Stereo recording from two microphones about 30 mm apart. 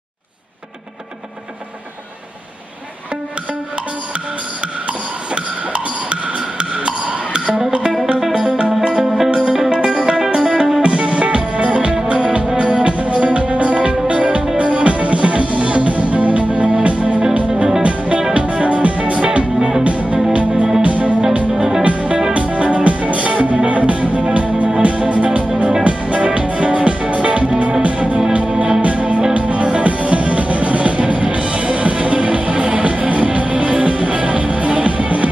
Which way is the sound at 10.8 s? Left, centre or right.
Right.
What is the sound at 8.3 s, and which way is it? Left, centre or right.
Music, right.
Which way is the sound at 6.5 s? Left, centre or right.
Right.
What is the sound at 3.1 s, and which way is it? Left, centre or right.
Music, right.